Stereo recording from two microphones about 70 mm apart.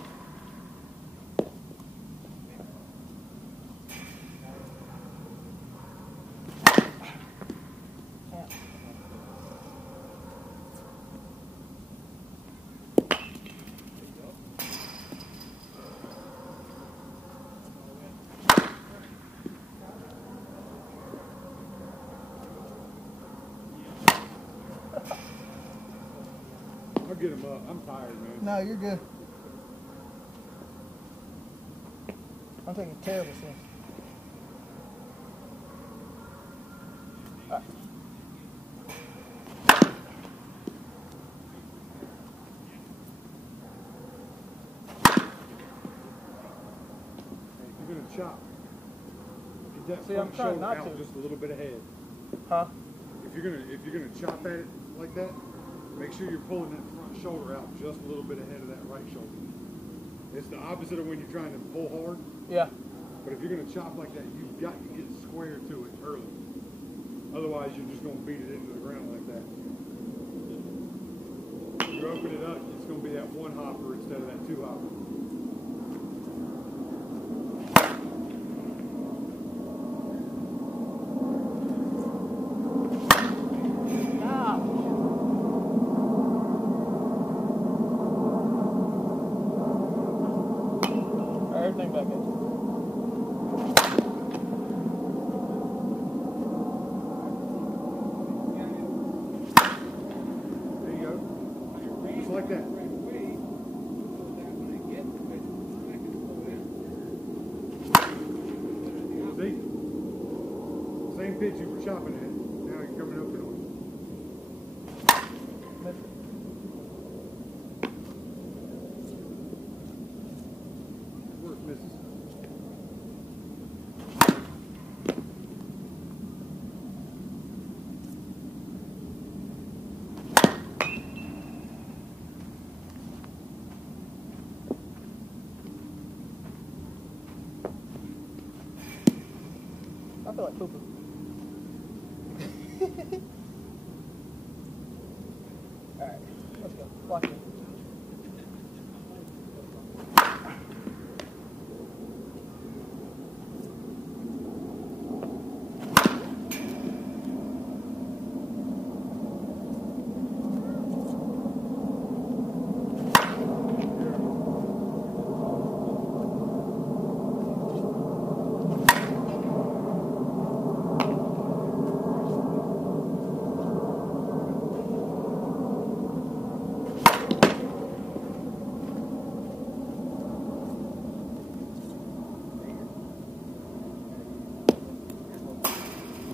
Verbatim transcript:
Get him up. I'm tired, man. No, you're good. I'm taking terrible swings. Right. Hey, you're gonna chop. Get that See, I'm trying not to. Just a little bit ahead. Huh? If you're gonna, if you're gonna chop at it like that, make sure you're pulling that front shoulder out just a little bit ahead of that right shoulder. It's the opposite of when you're trying to pull hard. Yeah. But if you're going to chop like that, you've got to get square to it early. Otherwise, you're just going to beat it into the ground like that. If you open it up, it's going to be that one hopper instead of that two hopper. Everything back in. There you go. Just like that. See? Same pitch you were chopping at. Now you're coming open on it. Misses. I feel like pooping. Alright, let's go. Watch it.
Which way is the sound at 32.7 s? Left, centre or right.
Centre.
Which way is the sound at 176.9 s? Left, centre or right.
Centre.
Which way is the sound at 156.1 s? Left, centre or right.
Centre.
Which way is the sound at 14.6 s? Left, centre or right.
Centre.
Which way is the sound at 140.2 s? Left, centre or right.
Centre.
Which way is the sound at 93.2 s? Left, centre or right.
Right.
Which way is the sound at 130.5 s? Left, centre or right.
Centre.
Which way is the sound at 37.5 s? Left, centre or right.
Centre.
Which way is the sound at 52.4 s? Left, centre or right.
Centre.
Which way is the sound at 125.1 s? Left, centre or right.
Right.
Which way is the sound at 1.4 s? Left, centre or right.
Centre.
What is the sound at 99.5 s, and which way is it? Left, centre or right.
Chop, centre.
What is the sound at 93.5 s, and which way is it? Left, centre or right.
Whip, centre.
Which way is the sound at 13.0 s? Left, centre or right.
Centre.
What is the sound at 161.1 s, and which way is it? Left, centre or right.
Vehicle, right.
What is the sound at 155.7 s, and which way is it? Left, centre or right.
Chop, centre.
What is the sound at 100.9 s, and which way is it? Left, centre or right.
Vehicle, centre.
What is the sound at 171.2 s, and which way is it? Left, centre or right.
Gong, centre.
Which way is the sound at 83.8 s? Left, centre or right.
Right.